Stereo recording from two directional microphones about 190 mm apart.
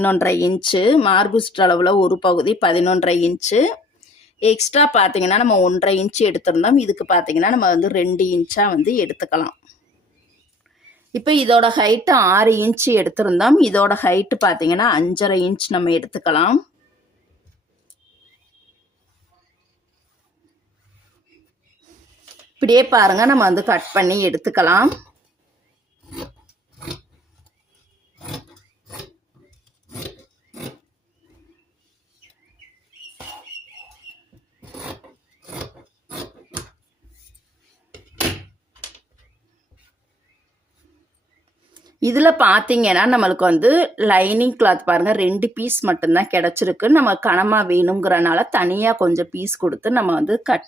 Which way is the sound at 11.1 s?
25° right (ahead or behind).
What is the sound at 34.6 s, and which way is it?
Filing, centre (ahead or behind).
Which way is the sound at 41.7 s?
20° right (ahead or behind).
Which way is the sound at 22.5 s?
20° right (ahead or behind).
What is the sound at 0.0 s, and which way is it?
A woman's voice, 10° left (ahead or behind).